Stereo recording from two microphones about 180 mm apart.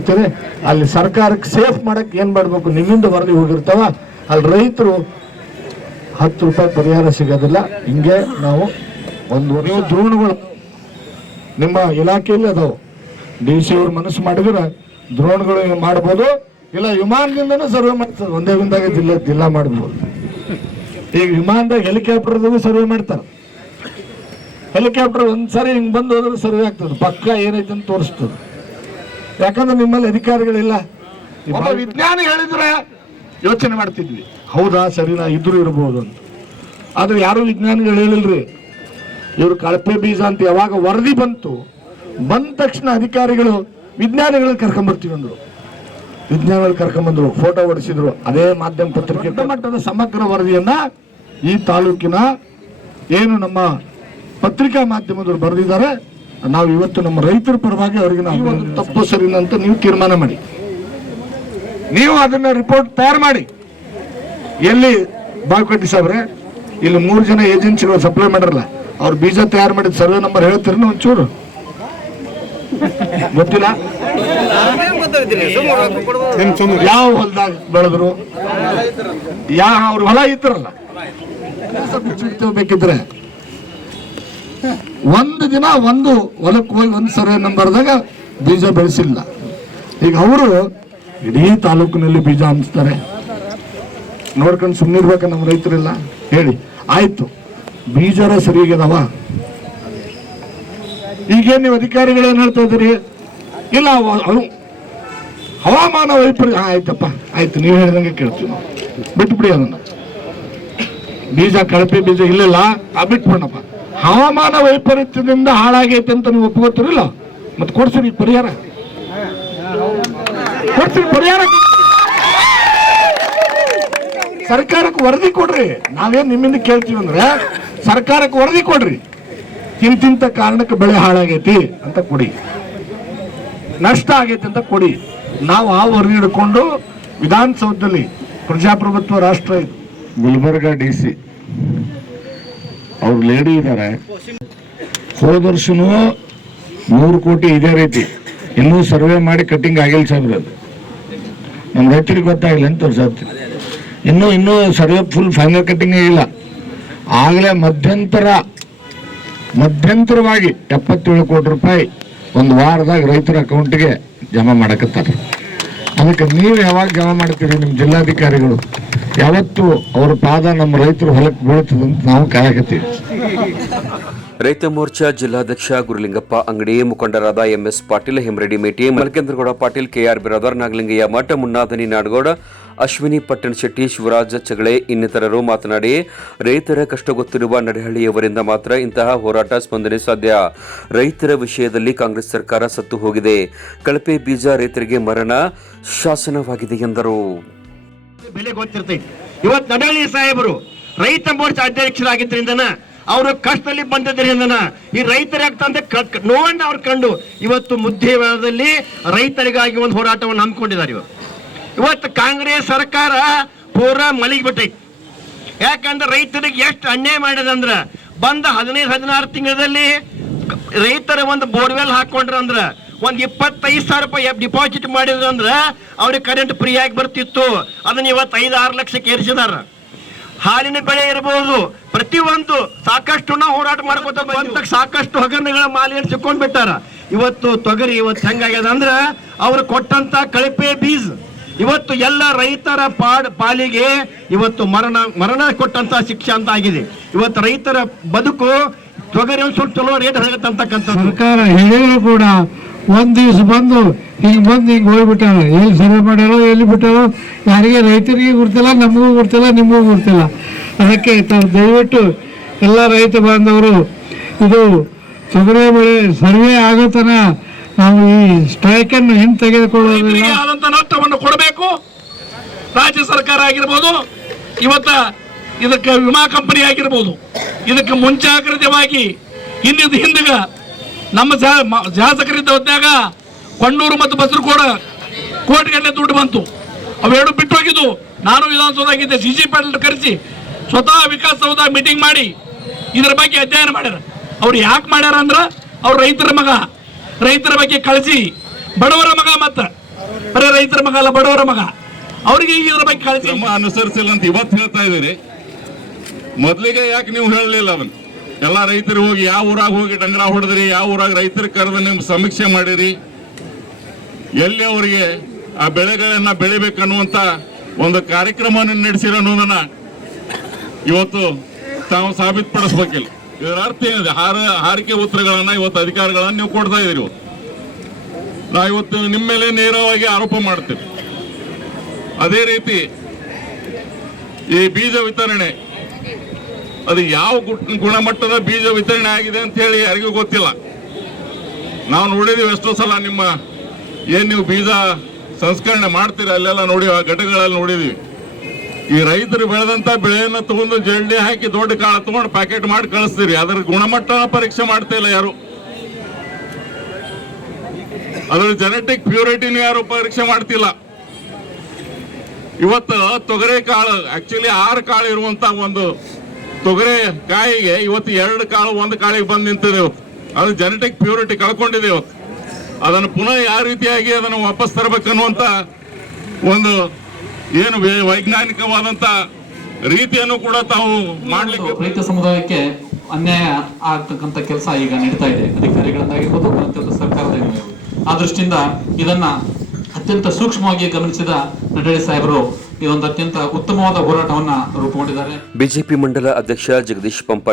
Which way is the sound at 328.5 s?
25° right (ahead or behind).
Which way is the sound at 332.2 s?
25° right (ahead or behind).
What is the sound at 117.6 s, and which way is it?
A man's voice, 10° right (ahead or behind).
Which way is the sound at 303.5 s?
30° right (ahead or behind).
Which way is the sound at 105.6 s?
15° right (ahead or behind).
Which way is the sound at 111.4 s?
5° right (ahead or behind).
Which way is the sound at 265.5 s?
Centre (ahead or behind).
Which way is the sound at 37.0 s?
10° right (ahead or behind).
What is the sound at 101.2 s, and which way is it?
A man's voice, 10° right (ahead or behind).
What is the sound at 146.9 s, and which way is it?
A man's voice, 5° left (ahead or behind).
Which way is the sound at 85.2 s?
20° right (ahead or behind).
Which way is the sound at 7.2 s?
10° right (ahead or behind).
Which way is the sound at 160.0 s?
Centre (ahead or behind).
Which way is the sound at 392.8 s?
Centre (ahead or behind).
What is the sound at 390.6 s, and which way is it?
Speech, centre (ahead or behind).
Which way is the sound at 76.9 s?
10° right (ahead or behind).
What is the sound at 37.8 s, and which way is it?
A man's voice, 15° right (ahead or behind).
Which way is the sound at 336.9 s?
25° right (ahead or behind).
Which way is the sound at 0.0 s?
15° right (ahead or behind).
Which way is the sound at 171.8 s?
10° right (ahead or behind).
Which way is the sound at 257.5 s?
10° right (ahead or behind).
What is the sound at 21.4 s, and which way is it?
A man's voice, 10° right (ahead or behind).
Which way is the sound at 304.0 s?
25° right (ahead or behind).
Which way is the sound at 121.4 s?
25° right (ahead or behind).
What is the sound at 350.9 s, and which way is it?
A man's voice, 25° right (ahead or behind).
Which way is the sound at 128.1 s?
10° right (ahead or behind).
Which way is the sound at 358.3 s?
25° right (ahead or behind).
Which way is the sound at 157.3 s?
5° right (ahead or behind).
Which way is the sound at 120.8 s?
10° right (ahead or behind).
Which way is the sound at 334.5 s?
25° right (ahead or behind).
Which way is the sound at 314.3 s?
25° right (ahead or behind).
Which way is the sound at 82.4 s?
20° right (ahead or behind).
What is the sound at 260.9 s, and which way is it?
Speech, 55° right (ahead or behind).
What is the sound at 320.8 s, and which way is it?
A man's voice, 30° right (ahead or behind).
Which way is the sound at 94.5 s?
15° right (ahead or behind).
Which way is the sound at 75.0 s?
35° right (ahead or behind).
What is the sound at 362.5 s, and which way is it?
A man's voice, 20° right (ahead or behind).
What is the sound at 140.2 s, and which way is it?
Speech, 10° left (ahead or behind).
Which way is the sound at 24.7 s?
5° right (ahead or behind).